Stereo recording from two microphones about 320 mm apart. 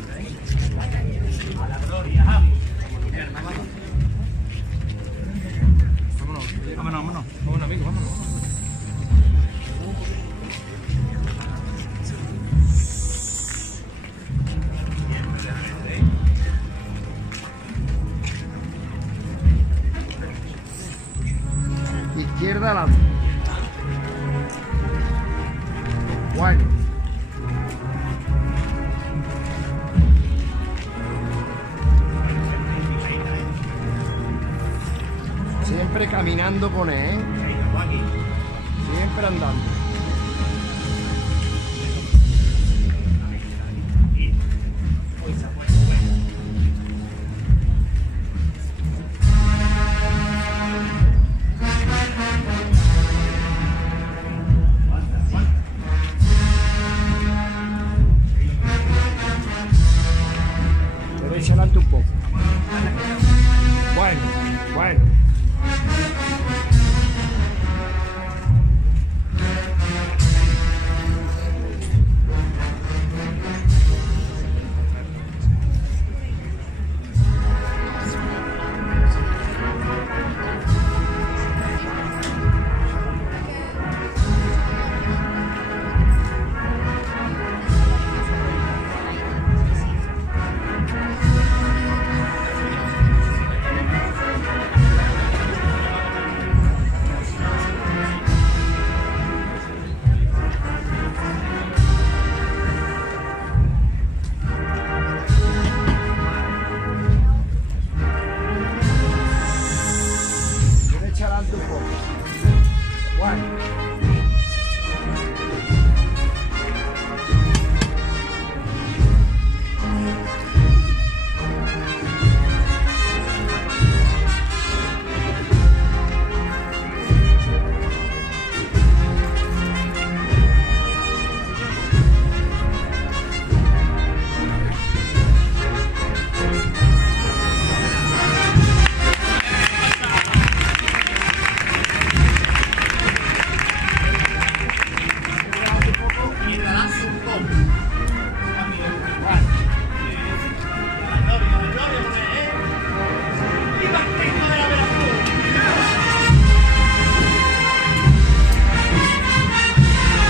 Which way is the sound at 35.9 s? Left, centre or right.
Centre.